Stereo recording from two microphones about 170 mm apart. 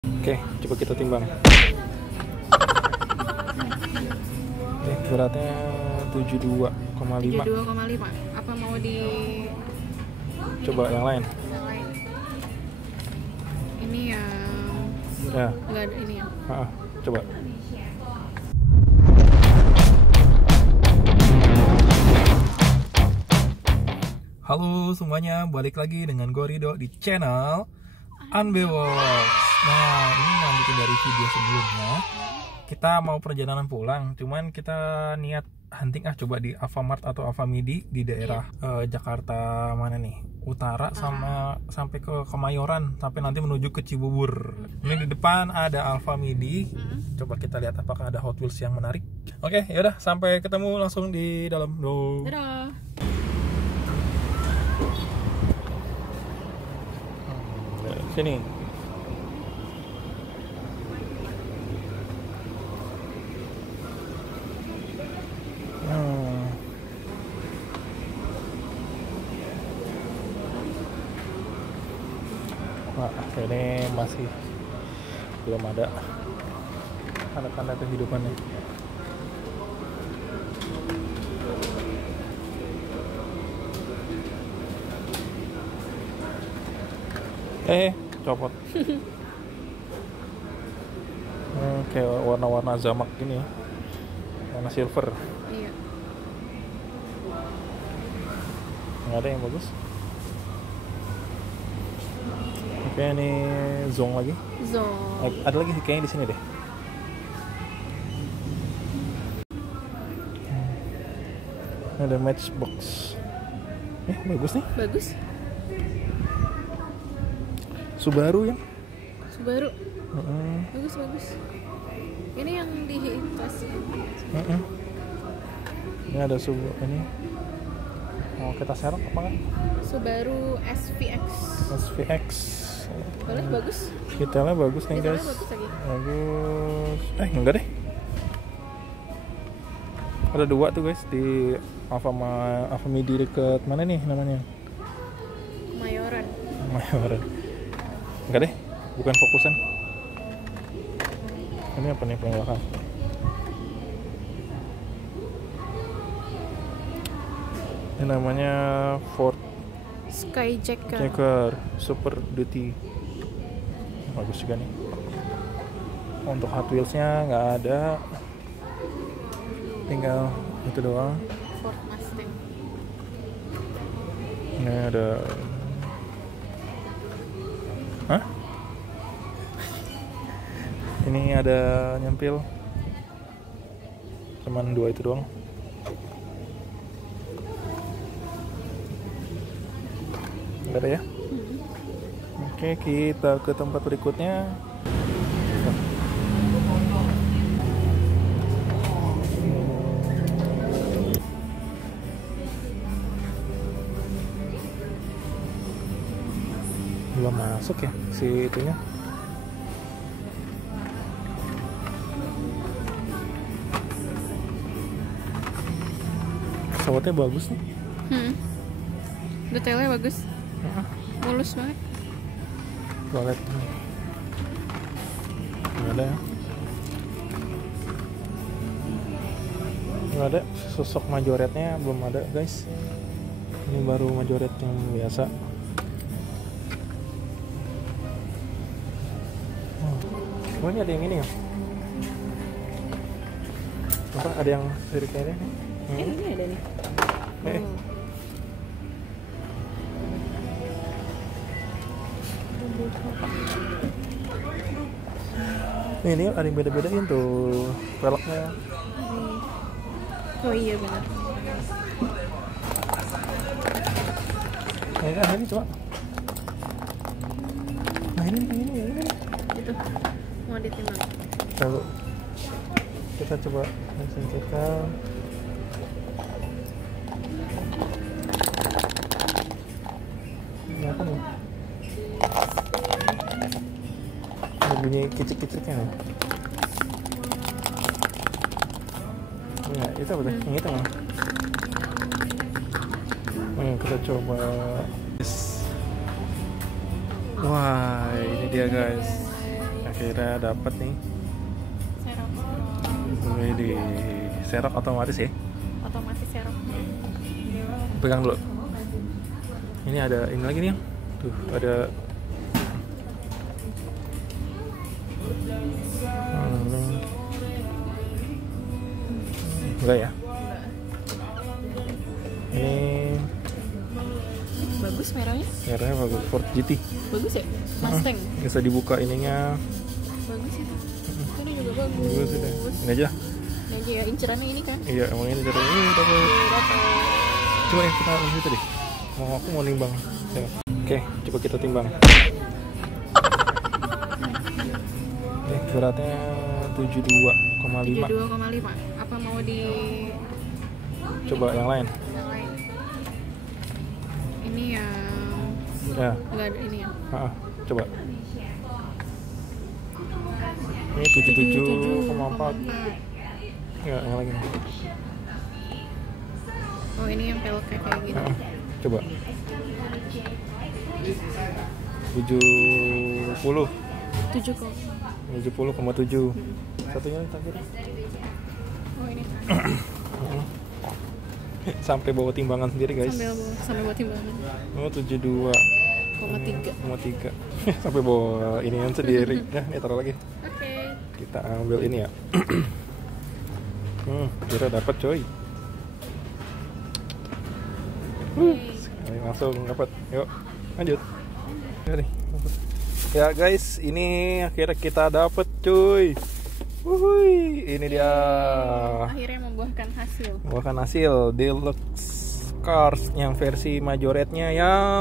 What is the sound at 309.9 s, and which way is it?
Speech, 25° right (ahead or behind).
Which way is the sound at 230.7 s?
Centre (ahead or behind).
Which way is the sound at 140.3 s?
10° right (ahead or behind).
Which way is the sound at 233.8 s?
35° right (ahead or behind).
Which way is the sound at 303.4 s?
5° right (ahead or behind).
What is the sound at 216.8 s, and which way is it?
Speech, 15° right (ahead or behind).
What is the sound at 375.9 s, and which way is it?
A man's voice, 15° right (ahead or behind).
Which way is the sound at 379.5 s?
10° right (ahead or behind).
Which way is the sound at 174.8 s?
5° right (ahead or behind).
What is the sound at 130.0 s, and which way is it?
Speech, 65° right (ahead or behind).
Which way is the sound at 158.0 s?
5° right (ahead or behind).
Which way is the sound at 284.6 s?
25° right (ahead or behind).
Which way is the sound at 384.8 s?
Centre (ahead or behind).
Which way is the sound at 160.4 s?
70° right (ahead or behind).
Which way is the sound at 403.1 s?
10° right (ahead or behind).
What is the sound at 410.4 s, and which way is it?
Speech, 10° right (ahead or behind).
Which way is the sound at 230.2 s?
5° right (ahead or behind).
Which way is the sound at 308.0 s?
25° right (ahead or behind).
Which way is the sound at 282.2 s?
35° right (ahead or behind).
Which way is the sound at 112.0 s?
5° right (ahead or behind).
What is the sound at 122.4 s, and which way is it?
Speech, 70° right (ahead or behind).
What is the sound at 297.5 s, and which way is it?
Music, 15° right (ahead or behind).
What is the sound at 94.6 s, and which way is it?
Speech, centre (ahead or behind).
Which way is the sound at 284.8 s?
15° right (ahead or behind).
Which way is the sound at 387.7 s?
Centre (ahead or behind).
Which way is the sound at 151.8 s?
Centre (ahead or behind).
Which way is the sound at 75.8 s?
Centre (ahead or behind).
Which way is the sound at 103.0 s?
10° right (ahead or behind).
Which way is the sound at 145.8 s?
70° right (ahead or behind).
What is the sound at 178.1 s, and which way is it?
Speech, 25° right (ahead or behind).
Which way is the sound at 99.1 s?
Centre (ahead or behind).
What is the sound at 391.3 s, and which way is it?
A man's voice, 15° right (ahead or behind).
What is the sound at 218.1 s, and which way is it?
A woman's voice, 70° right (ahead or behind).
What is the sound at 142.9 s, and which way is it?
Speech, 25° left (ahead or behind).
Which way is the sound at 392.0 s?
5° right (ahead or behind).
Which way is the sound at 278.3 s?
40° right (ahead or behind).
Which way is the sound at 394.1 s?
10° right (ahead or behind).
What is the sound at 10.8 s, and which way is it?
Speech, 5° right (ahead or behind).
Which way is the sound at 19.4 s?
Centre (ahead or behind).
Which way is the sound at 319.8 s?
20° right (ahead or behind).